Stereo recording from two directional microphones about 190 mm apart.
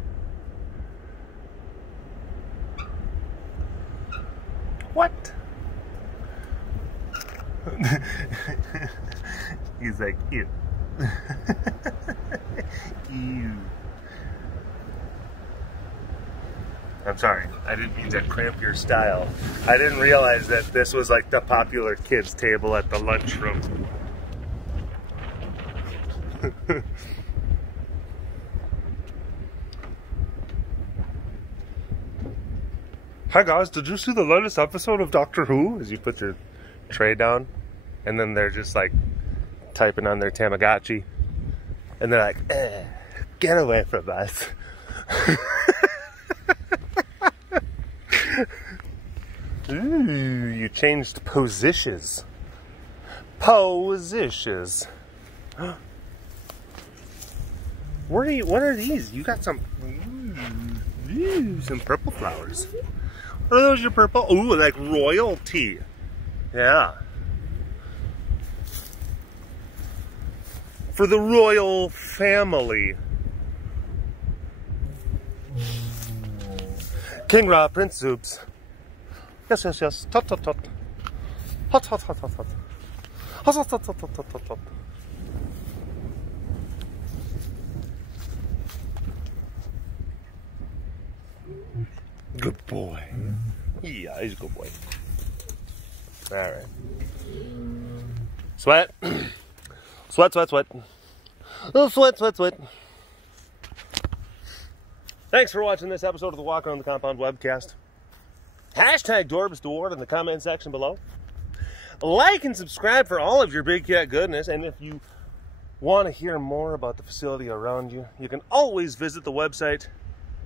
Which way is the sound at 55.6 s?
10° left (ahead or behind).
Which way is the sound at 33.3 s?
20° left (ahead or behind).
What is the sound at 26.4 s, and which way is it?
Quack, 15° left (ahead or behind).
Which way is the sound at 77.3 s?
30° left (ahead or behind).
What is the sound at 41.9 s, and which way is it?
Speech, 20° left (ahead or behind).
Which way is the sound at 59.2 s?
Centre (ahead or behind).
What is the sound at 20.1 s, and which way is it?
Speech, 15° left (ahead or behind).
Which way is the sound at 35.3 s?
5° left (ahead or behind).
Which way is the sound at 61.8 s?
5° left (ahead or behind).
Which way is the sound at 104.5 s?
20° left (ahead or behind).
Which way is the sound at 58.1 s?
15° left (ahead or behind).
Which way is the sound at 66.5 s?
20° left (ahead or behind).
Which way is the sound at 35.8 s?
20° left (ahead or behind).